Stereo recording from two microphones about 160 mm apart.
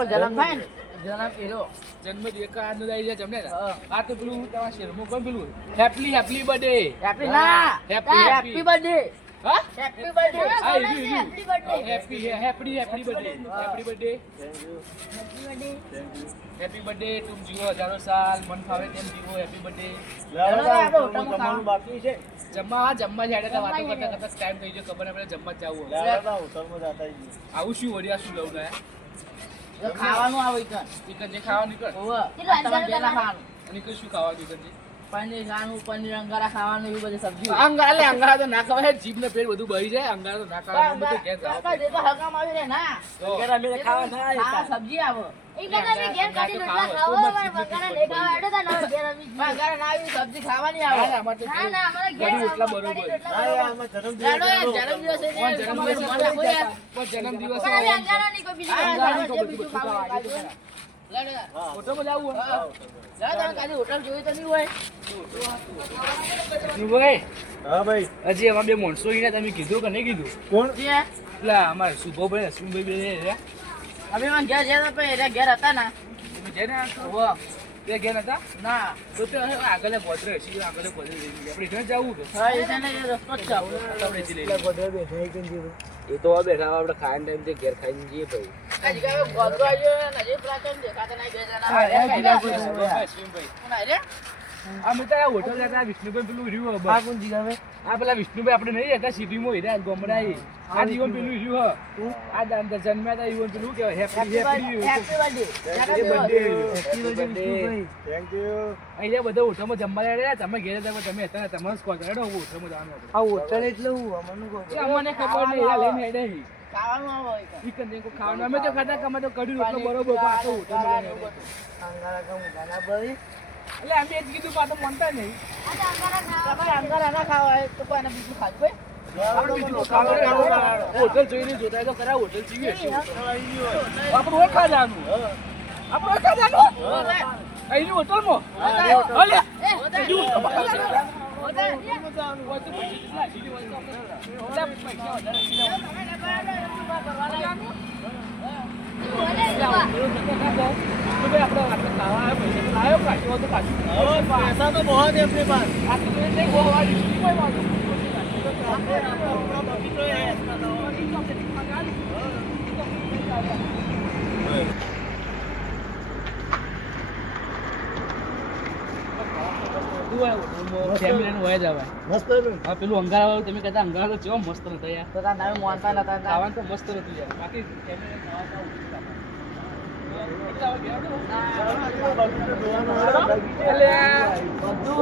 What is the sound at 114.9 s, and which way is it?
A woman's voice, 35° right (ahead or behind).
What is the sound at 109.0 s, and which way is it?
Speech, 55° right (ahead or behind).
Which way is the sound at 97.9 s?
65° right (ahead or behind).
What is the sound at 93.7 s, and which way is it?
Speech, 30° right (ahead or behind).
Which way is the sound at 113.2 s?
25° right (ahead or behind).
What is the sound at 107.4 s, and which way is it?
A woman's voice, 35° right (ahead or behind).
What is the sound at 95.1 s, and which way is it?
Speech, 55° right (ahead or behind).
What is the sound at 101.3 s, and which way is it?
Speech, 55° right (ahead or behind).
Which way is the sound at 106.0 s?
70° right (ahead or behind).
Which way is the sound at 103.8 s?
60° right (ahead or behind).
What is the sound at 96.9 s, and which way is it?
Speech, 25° right (ahead or behind).